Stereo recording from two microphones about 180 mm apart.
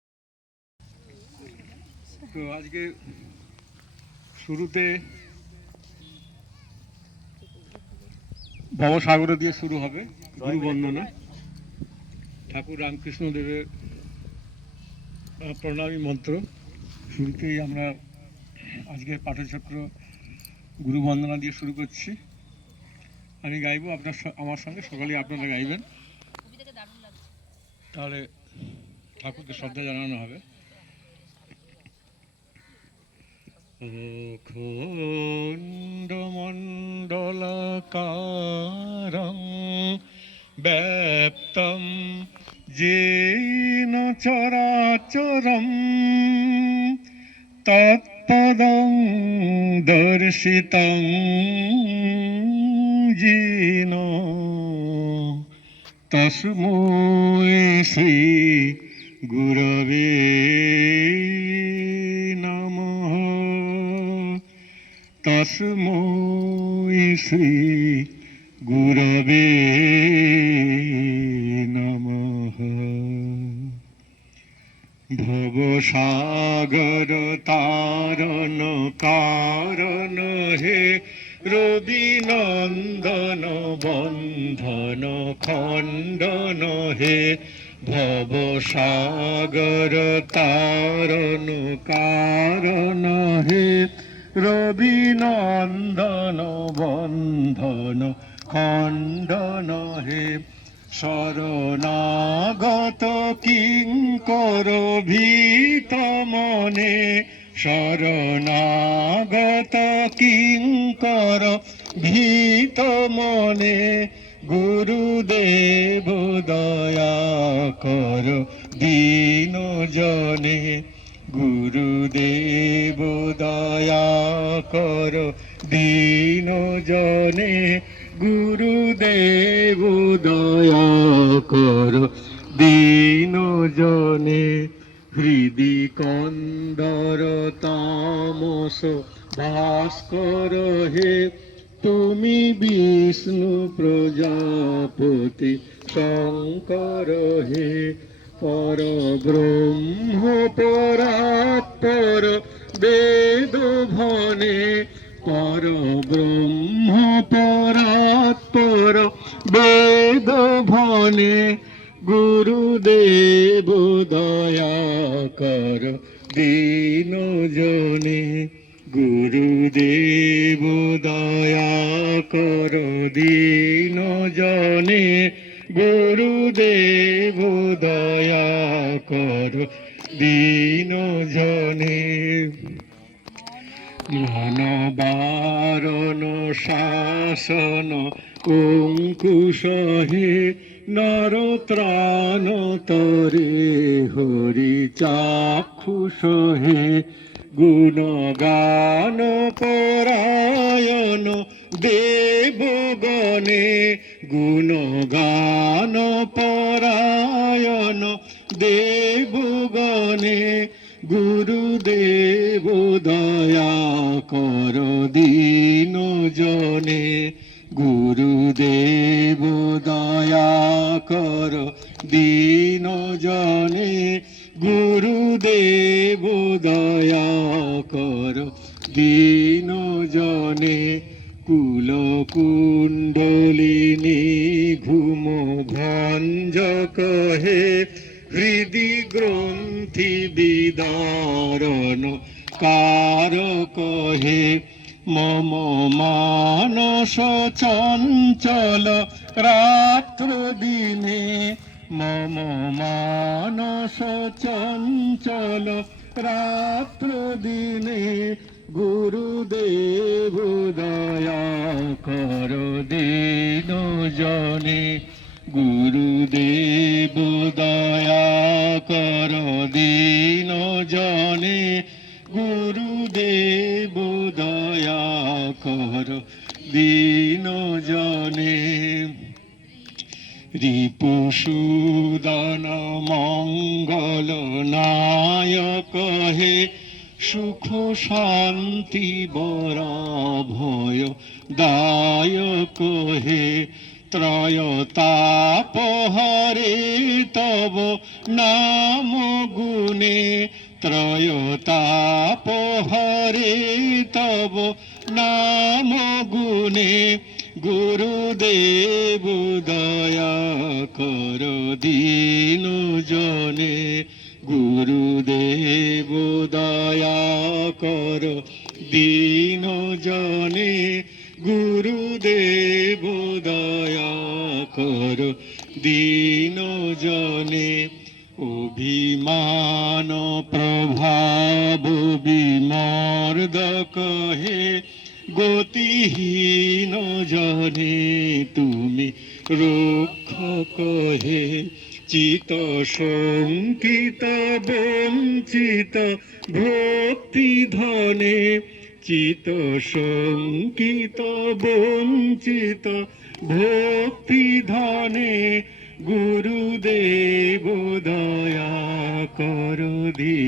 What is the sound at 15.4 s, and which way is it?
Speech, 45° right (ahead or behind).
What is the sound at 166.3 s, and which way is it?
Mantra, 55° right (ahead or behind).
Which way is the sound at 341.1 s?
30° right (ahead or behind).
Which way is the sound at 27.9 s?
25° right (ahead or behind).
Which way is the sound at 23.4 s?
45° right (ahead or behind).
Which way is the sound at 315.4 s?
40° right (ahead or behind).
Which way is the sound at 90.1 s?
65° right (ahead or behind).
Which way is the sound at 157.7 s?
60° left (ahead or behind).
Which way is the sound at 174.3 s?
45° right (ahead or behind).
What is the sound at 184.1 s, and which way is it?
Mantra, 55° right (ahead or behind).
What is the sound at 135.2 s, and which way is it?
Mantra, 50° left (ahead or behind).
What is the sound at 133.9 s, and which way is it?
Mantra, 30° left (ahead or behind).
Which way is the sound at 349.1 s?
45° right (ahead or behind).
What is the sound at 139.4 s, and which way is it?
Mantra, 65° left (ahead or behind).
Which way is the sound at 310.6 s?
40° right (ahead or behind).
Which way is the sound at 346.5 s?
50° right (ahead or behind).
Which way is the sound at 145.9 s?
75° left (ahead or behind).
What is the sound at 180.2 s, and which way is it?
Mantra, 50° right (ahead or behind).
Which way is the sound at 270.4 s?
40° right (ahead or behind).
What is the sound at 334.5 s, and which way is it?
Music, 35° right (ahead or behind).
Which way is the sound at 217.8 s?
30° right (ahead or behind).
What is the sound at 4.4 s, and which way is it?
Speech, 40° right (ahead or behind).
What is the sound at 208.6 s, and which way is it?
Music, 40° right (ahead or behind).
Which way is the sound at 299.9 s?
40° right (ahead or behind).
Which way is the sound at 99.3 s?
25° right (ahead or behind).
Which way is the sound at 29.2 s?
40° right (ahead or behind).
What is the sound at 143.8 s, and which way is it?
Mantra, 50° left (ahead or behind).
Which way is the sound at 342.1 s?
50° right (ahead or behind).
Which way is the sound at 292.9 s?
40° right (ahead or behind).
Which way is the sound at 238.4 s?
65° right (ahead or behind).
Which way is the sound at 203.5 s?
55° right (ahead or behind).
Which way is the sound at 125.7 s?
40° right (ahead or behind).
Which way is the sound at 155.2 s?
65° left (ahead or behind).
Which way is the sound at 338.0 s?
40° right (ahead or behind).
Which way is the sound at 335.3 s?
40° right (ahead or behind).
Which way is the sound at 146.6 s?
60° left (ahead or behind).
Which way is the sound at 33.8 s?
60° right (ahead or behind).